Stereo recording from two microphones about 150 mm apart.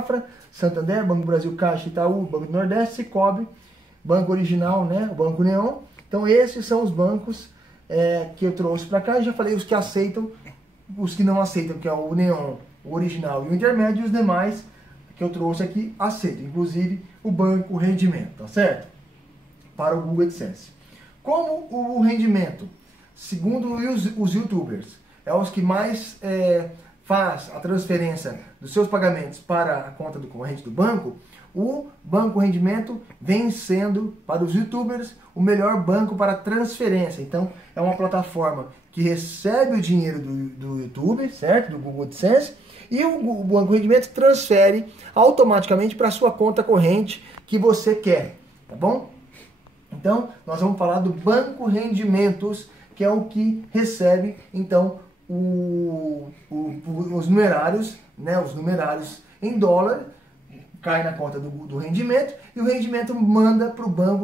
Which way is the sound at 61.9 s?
15° right (ahead or behind).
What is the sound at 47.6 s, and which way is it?
Speech, 20° right (ahead or behind).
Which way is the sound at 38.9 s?
10° right (ahead or behind).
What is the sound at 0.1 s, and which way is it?
Speech, 25° right (ahead or behind).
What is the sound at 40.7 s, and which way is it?
Speech, 40° right (ahead or behind).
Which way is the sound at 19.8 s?
5° right (ahead or behind).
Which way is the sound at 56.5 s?
15° right (ahead or behind).